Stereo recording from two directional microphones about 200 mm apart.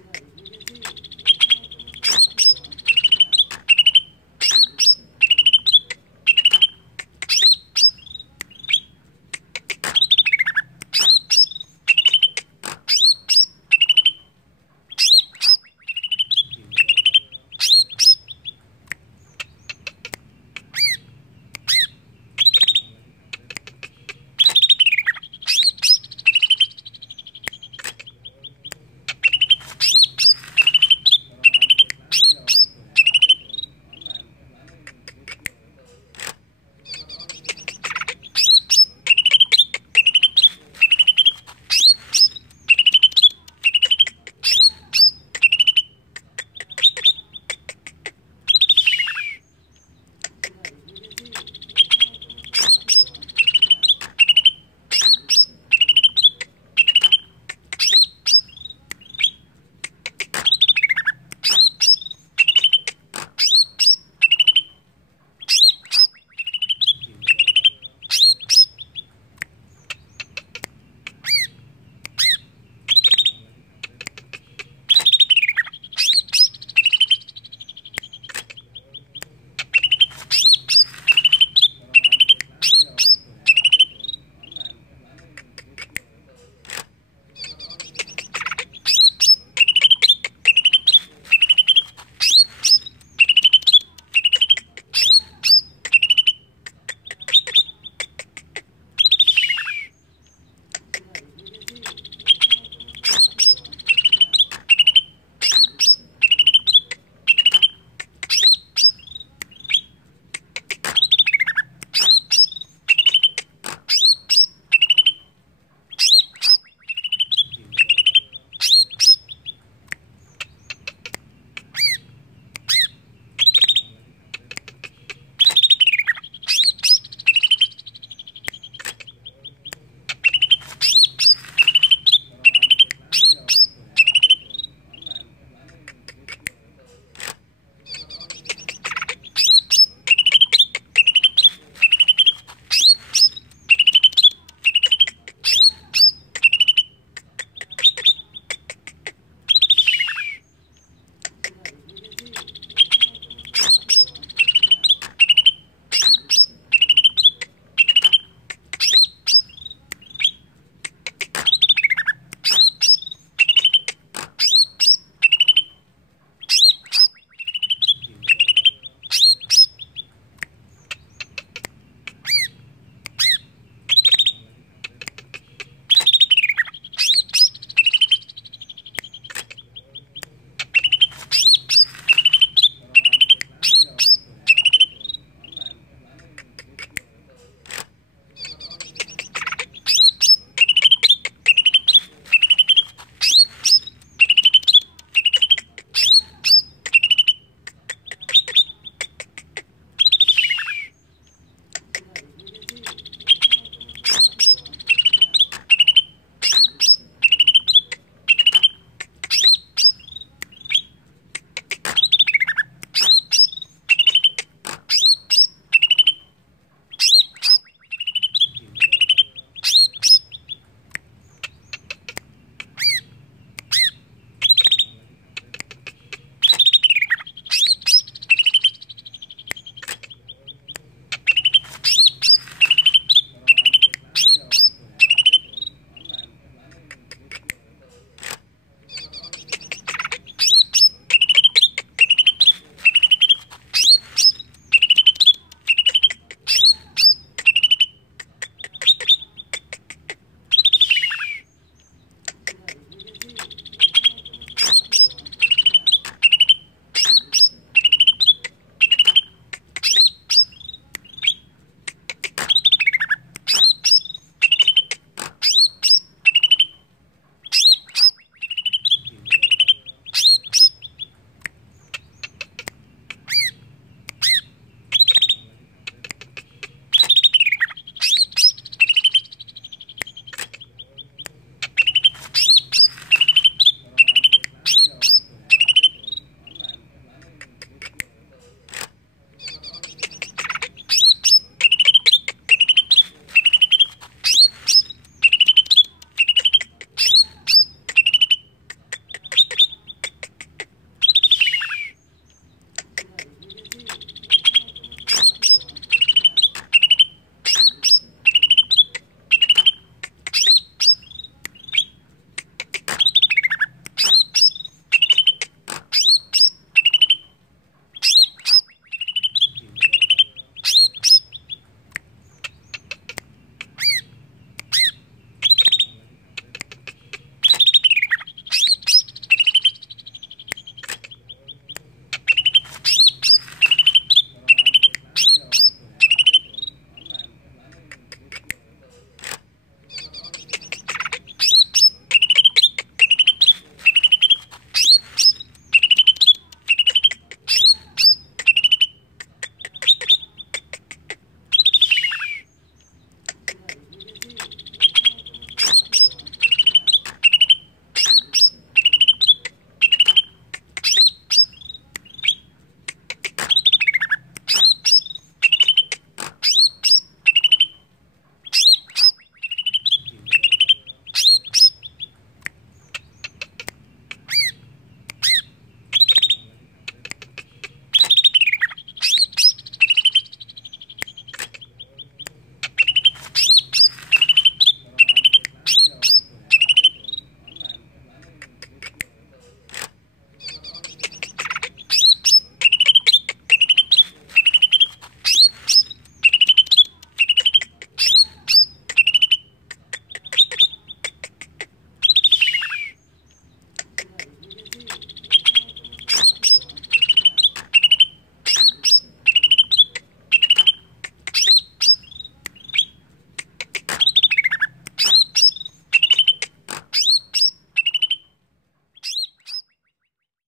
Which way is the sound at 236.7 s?
5° left (ahead or behind).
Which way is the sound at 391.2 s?
45° left (ahead or behind).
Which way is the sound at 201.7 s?
40° left (ahead or behind).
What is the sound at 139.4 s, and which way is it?
Bird, 5° left (ahead or behind).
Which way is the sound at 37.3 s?
20° left (ahead or behind).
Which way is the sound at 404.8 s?
10° left (ahead or behind).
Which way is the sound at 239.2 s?
25° left (ahead or behind).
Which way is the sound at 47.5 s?
40° left (ahead or behind).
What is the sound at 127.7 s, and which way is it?
Cricket, 50° left (ahead or behind).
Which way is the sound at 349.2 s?
40° left (ahead or behind).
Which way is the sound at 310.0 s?
40° left (ahead or behind).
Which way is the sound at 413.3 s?
35° left (ahead or behind).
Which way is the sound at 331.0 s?
Centre (ahead or behind).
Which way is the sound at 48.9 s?
10° left (ahead or behind).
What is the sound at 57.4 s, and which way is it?
Bird, 40° left (ahead or behind).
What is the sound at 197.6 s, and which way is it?
Bird, 40° left (ahead or behind).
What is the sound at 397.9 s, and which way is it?
Rodents, 5° left (ahead or behind).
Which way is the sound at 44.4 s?
5° left (ahead or behind).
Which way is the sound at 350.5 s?
40° left (ahead or behind).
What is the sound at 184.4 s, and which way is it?
Alarm, centre (ahead or behind).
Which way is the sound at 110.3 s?
35° left (ahead or behind).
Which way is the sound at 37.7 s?
40° left (ahead or behind).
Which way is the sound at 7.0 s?
40° left (ahead or behind).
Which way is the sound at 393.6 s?
5° right (ahead or behind).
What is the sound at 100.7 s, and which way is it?
Tick-tock, 40° left (ahead or behind).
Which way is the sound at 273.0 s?
10° right (ahead or behind).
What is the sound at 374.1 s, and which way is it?
Squawk, 10° right (ahead or behind).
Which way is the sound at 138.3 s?
20° left (ahead or behind).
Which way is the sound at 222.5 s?
5° right (ahead or behind).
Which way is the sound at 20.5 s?
10° right (ahead or behind).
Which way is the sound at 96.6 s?
40° left (ahead or behind).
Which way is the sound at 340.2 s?
25° left (ahead or behind).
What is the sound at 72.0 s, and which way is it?
Squawk, 45° left (ahead or behind).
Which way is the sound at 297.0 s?
5° left (ahead or behind).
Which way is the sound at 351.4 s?
10° left (ahead or behind).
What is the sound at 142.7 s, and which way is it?
Bird, centre (ahead or behind).